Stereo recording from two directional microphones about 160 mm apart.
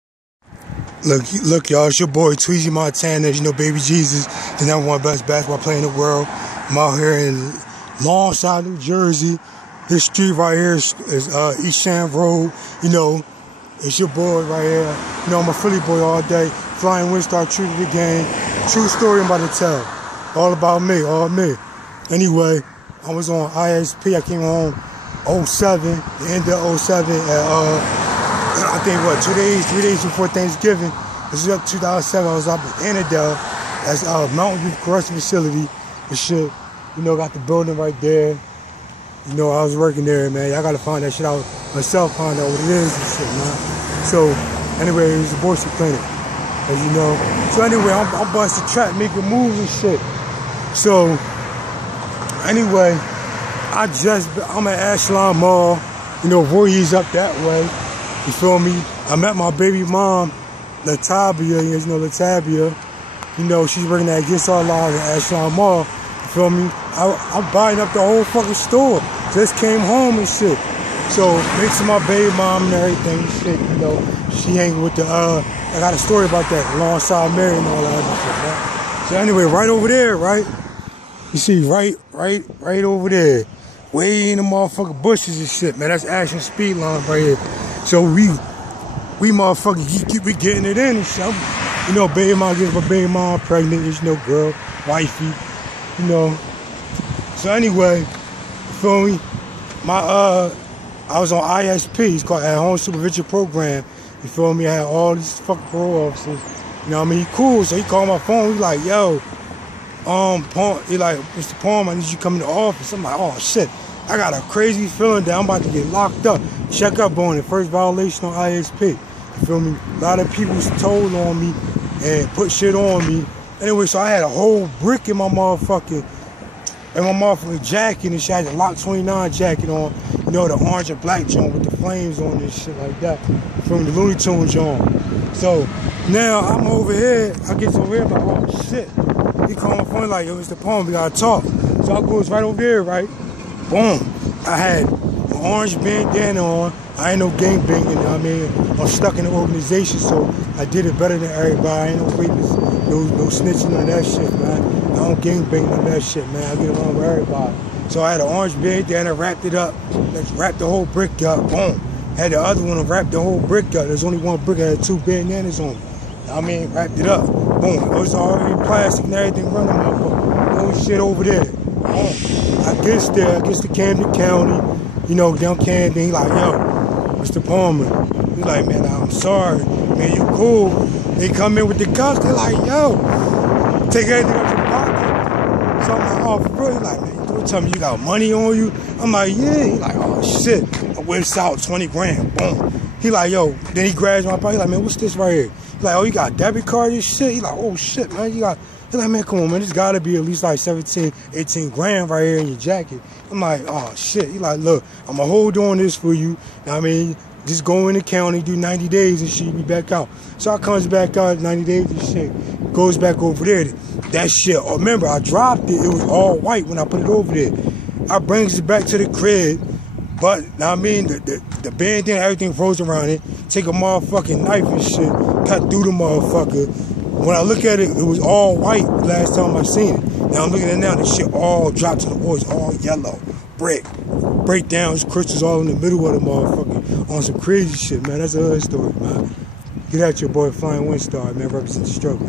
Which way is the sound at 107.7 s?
5° left (ahead or behind).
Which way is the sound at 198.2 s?
10° left (ahead or behind).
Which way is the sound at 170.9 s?
30° left (ahead or behind).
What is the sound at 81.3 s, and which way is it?
Speech, 45° left (ahead or behind).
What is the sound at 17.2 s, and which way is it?
Speech, 25° left (ahead or behind).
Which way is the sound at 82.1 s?
25° left (ahead or behind).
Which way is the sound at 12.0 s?
15° right (ahead or behind).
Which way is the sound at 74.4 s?
5° left (ahead or behind).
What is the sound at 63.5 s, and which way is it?
A man's voice, 15° left (ahead or behind).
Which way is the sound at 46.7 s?
45° left (ahead or behind).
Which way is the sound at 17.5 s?
50° left (ahead or behind).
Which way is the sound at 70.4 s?
45° left (ahead or behind).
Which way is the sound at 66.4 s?
10° left (ahead or behind).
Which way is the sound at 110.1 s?
5° left (ahead or behind).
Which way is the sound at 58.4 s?
20° left (ahead or behind).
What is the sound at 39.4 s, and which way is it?
Speech, 15° left (ahead or behind).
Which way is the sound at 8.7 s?
50° right (ahead or behind).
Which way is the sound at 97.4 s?
5° left (ahead or behind).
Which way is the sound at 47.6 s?
15° left (ahead or behind).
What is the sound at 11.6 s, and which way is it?
Speech, 30° right (ahead or behind).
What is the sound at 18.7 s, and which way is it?
Speech, 25° left (ahead or behind).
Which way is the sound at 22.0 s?
40° right (ahead or behind).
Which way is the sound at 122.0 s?
10° left (ahead or behind).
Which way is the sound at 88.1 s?
20° left (ahead or behind).